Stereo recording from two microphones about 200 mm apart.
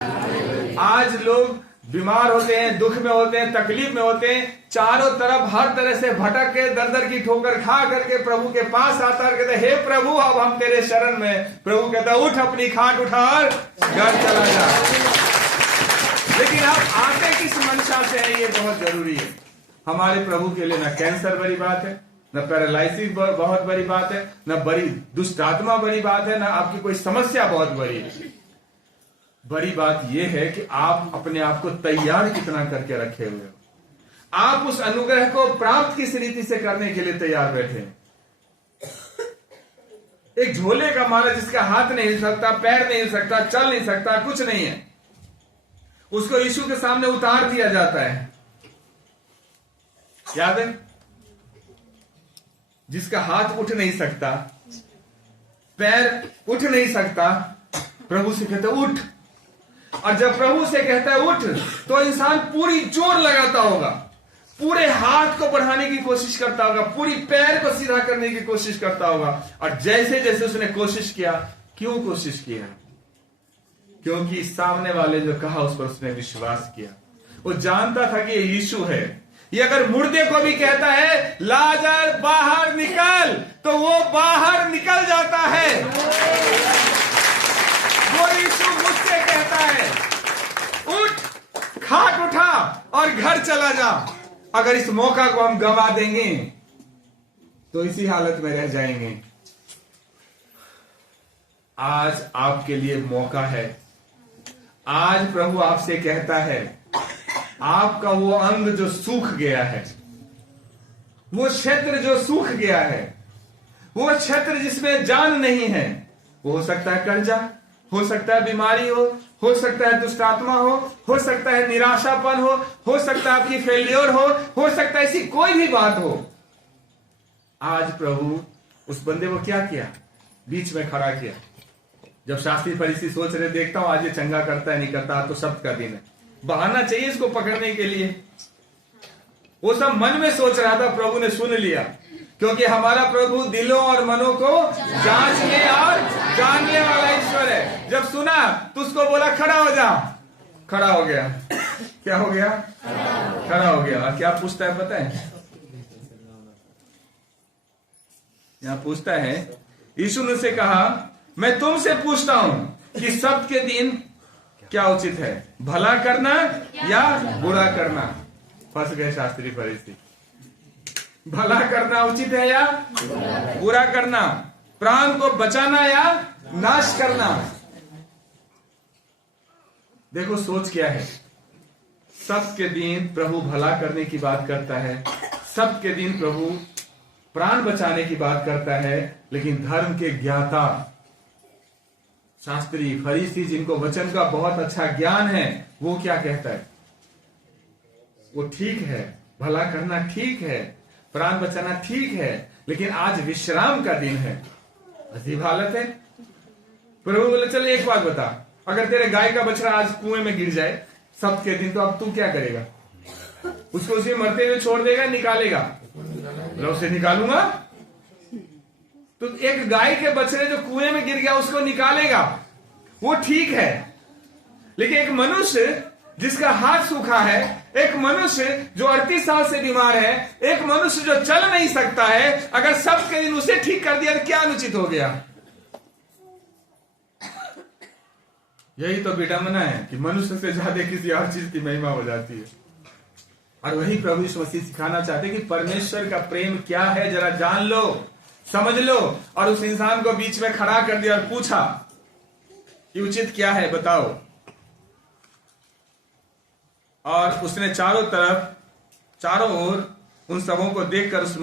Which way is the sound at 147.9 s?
5° right (ahead or behind).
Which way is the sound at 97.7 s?
20° right (ahead or behind).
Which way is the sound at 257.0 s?
Centre (ahead or behind).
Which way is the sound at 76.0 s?
5° right (ahead or behind).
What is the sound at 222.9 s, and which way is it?
A man's voice, 10° right (ahead or behind).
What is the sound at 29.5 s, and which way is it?
A man's voice, 5° right (ahead or behind).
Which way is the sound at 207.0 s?
10° right (ahead or behind).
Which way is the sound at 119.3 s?
10° right (ahead or behind).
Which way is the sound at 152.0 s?
10° right (ahead or behind).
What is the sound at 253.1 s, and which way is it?
A man's voice, centre (ahead or behind).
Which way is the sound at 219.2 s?
10° right (ahead or behind).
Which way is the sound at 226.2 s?
10° right (ahead or behind).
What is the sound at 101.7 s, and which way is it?
A man's voice, 10° right (ahead or behind).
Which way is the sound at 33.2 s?
5° right (ahead or behind).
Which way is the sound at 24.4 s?
5° right (ahead or behind).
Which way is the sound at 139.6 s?
5° right (ahead or behind).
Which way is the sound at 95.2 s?
10° right (ahead or behind).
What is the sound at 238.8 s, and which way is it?
A man's voice, centre (ahead or behind).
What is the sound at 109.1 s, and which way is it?
Speech, 5° right (ahead or behind).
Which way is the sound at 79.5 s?
5° right (ahead or behind).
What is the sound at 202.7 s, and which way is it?
A man's voice, 10° right (ahead or behind).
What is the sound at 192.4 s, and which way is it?
A man's voice, 10° right (ahead or behind).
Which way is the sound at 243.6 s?
10° right (ahead or behind).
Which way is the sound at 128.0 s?
10° right (ahead or behind).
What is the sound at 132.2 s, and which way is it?
A man's voice, 10° right (ahead or behind).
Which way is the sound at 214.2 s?
10° right (ahead or behind).